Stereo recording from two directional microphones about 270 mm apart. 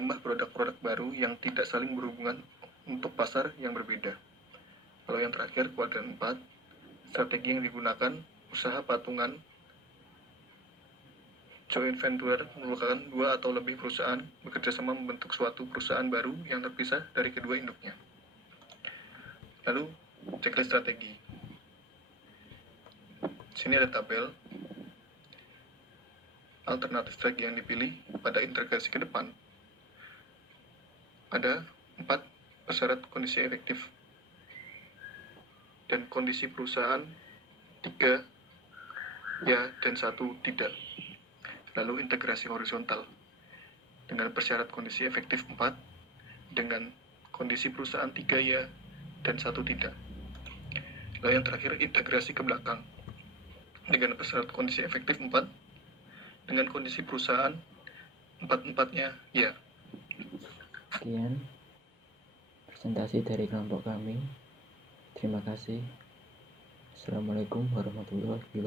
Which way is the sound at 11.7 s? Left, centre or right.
Centre.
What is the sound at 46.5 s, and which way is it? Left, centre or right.
A man's voice, centre.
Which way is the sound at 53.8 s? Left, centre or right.
Centre.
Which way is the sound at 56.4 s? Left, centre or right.
Centre.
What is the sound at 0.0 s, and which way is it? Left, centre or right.
A man's voice, centre.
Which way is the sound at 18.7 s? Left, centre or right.
Centre.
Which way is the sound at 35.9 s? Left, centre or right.
Centre.